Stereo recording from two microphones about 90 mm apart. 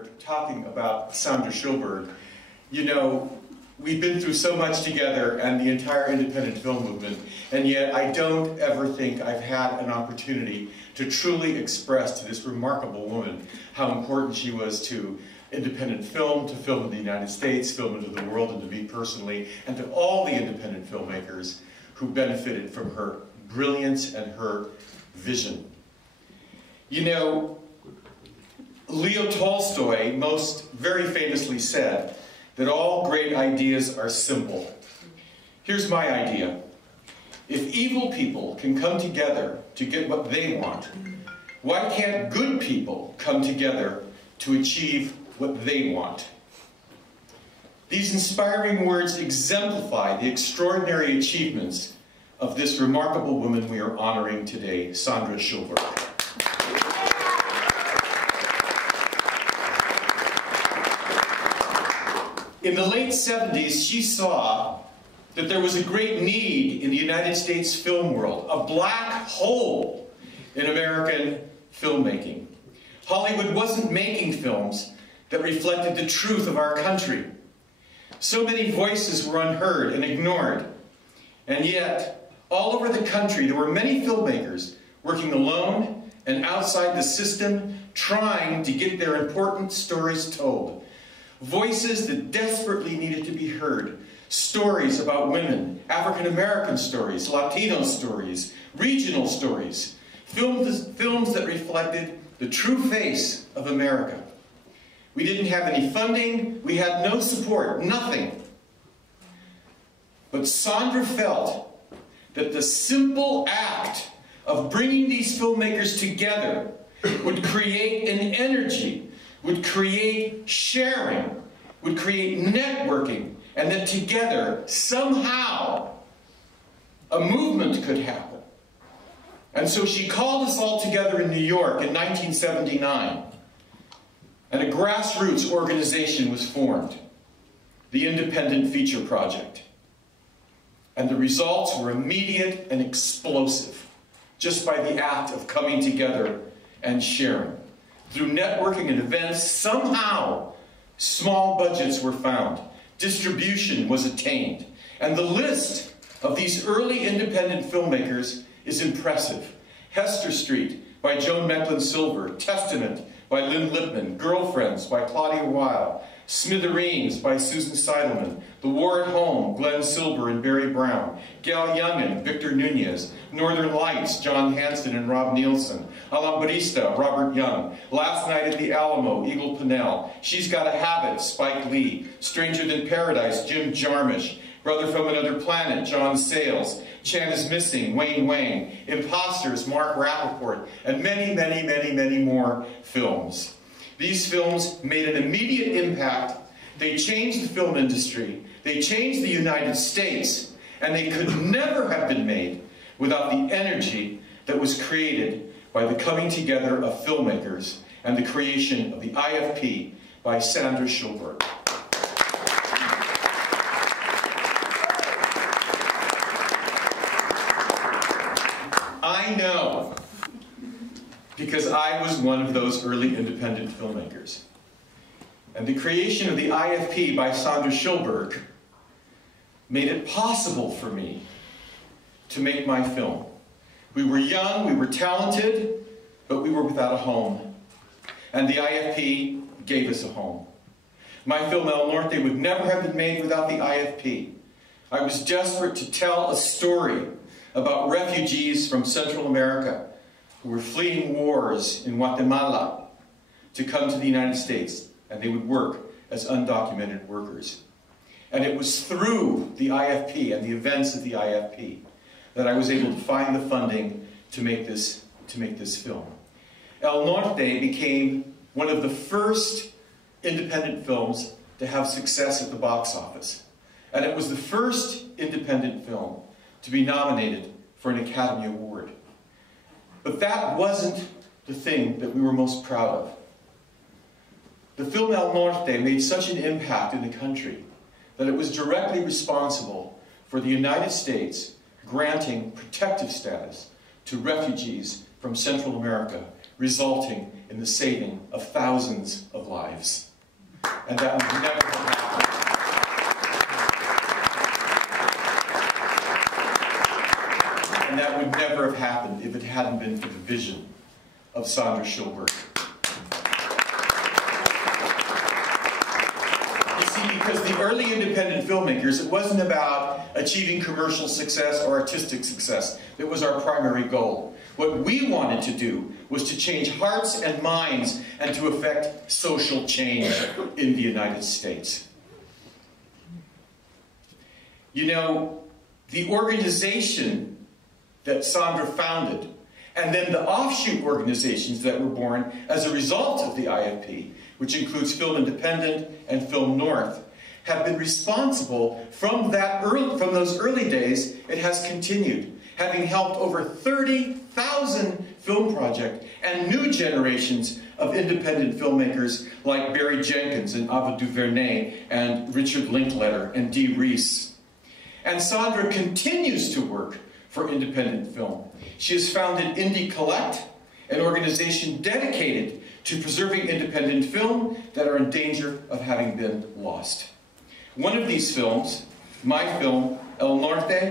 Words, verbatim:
Talking about Sandra Schulberg, you know, we've been through so much together and the entire independent film movement, and yet I don't ever think I've had an opportunity to truly express to this remarkable woman how important she was to independent film, to film in the United States, film into the world, and to me personally, and to all the independent filmmakers who benefited from her brilliance and her vision. You know, Leo Tolstoy most very famously said that all great ideas are simple. Here's my idea. If evil people can come together to get what they want, why can't good people come together to achieve what they want? These inspiring words exemplify the extraordinary achievements of this remarkable woman we are honoring today, Sandra Schulberg. In the late seventies, she saw that there was a great need in the United States film world, a black hole in American filmmaking. Hollywood wasn't making films that reflected the truth of our country. So many voices were unheard and ignored. And yet, all over the country, there were many filmmakers working alone and outside the system, trying to get their important stories told. Voices that desperately needed to be heard. Stories about women, African American stories, Latino stories, regional stories. Films, films that reflected the true face of America. We didn't have any funding, we had no support, nothing. But Sandra felt that the simple act of bringing these filmmakers together would create an energy, would create sharing, would create networking, and that together, somehow, a movement could happen. And so she called us all together in New York in nineteen seventy-nine, and a grassroots organization was formed, the Independent Feature Project. And the results were immediate and explosive, just by the act of coming together and sharing. Through networking and events, somehow small budgets were found, distribution was attained, and the list of these early independent filmmakers is impressive. Hester Street by Joan Mecklin Silver, Testament by Lynn Lipman, Girlfriends by Claudia Weil, Smithereens by Susan Seidelman, The War at Home, Glenn Silber and Barry Brown, Gal Youngin, Victor Nunez, Northern Lights, John Hanston and Rob Nielsen, Alambrista, Robert Young, Last Night at the Alamo, Eagle Pennell, She's Got a Habit, Spike Lee, Stranger Than Paradise, Jim Jarmusch, Brother from Another Planet, John Sayles, Chan is Missing, Wayne Wang, Imposters, Mark Rappaport, and many, many, many, many more films. These films made an immediate impact. They changed the film industry. They changed the United States. And they could never have been made without the energy that was created by the coming together of filmmakers and the creation of the I F P by Sandra Schulberg. I know, because I was one of those early independent filmmakers. And the creation of the I F P by Sandra Schulberg made it possible for me to make my film. We were young, we were talented, but we were without a home. And the I F P gave us a home. My film El Norte would never have been made without the I F P. I was desperate to tell a story about refugees from Central America who were fleeing wars in Guatemala to come to the United States, and they would work as undocumented workers. And it was through the I F P and the events of the I F P that I was able to find the funding to make this, to make this film. El Norte became one of the first independent films to have success at the box office. And it was the first independent film to be nominated for an Academy Award. But that wasn't the thing that we were most proud of. The film El Norte made such an impact in the country that it was directly responsible for the United States granting protective status to refugees from Central America, resulting in the saving of thousands of lives. And that would never have happened. And that would never have happened if it hadn't been for the vision of Sandra Schulberg. Because the early independent filmmakers, it wasn't about achieving commercial success or artistic success. It was our primary goal. What we wanted to do was to change hearts and minds and to effect social change in the United States. You know, the organization that Sandra founded, and then the offshoot organizations that were born as a result of the I F P, which includes Film Independent and Film North, have been responsible from, that early, from those early days. It has continued, having helped over thirty thousand film projects and new generations of independent filmmakers like Barry Jenkins and Ava DuVernay and Richard Linklater and Dee Reese. And Sandra continues to work for independent film. She has founded Indie Collect, an organization dedicated to preserving independent film that are in danger of having been lost. One of these films, my film, El Norte,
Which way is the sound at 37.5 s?
45° left (ahead or behind).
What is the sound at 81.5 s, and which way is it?
A man's voice, 40° left (ahead or behind).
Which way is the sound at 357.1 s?
45° left (ahead or behind).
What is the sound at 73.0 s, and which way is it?
A man's voice, 40° left (ahead or behind).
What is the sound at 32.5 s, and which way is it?
A man's voice, 40° left (ahead or behind).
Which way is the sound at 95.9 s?
40° left (ahead or behind).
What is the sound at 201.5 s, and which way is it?
A man's voice, 40° left (ahead or behind).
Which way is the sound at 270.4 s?
45° left (ahead or behind).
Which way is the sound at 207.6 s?
40° left (ahead or behind).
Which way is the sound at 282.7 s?
30° left (ahead or behind).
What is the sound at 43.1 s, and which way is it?
A man's voice, 45° left (ahead or behind).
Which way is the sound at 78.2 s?
45° left (ahead or behind).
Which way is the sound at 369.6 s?
45° left (ahead or behind).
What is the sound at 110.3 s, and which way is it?
Speech, 45° left (ahead or behind).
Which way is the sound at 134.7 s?
40° left (ahead or behind).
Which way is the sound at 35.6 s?
40° left (ahead or behind).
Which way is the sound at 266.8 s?
45° left (ahead or behind).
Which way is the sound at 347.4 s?
45° left (ahead or behind).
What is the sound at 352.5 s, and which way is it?
A man's voice, 45° left (ahead or behind).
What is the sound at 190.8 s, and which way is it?
A man's voice, 40° left (ahead or behind).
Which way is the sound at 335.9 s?
40° left (ahead or behind).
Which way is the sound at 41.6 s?
45° left (ahead or behind).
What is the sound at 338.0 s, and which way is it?
A man's voice, 45° left (ahead or behind).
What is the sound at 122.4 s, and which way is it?
A man's voice, 45° left (ahead or behind).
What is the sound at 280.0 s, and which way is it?
A man's voice, 45° left (ahead or behind).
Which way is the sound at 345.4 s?
40° left (ahead or behind).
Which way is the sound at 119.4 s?
40° left (ahead or behind).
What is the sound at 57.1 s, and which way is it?
Applause, 45° left (ahead or behind).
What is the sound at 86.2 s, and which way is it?
A man's voice, 40° left (ahead or behind).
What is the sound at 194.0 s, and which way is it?
A man's voice, 40° left (ahead or behind).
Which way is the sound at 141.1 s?
40° left (ahead or behind).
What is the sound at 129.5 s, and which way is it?
Speech, 40° left (ahead or behind).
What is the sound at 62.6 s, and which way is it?
A man's voice, 45° left (ahead or behind).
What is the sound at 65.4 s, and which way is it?
A man's voice, 45° left (ahead or behind).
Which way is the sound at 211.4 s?
25° left (ahead or behind).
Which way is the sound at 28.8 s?
45° left (ahead or behind).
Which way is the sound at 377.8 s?
45° left (ahead or behind).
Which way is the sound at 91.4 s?
40° left (ahead or behind).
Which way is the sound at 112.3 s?
40° left (ahead or behind).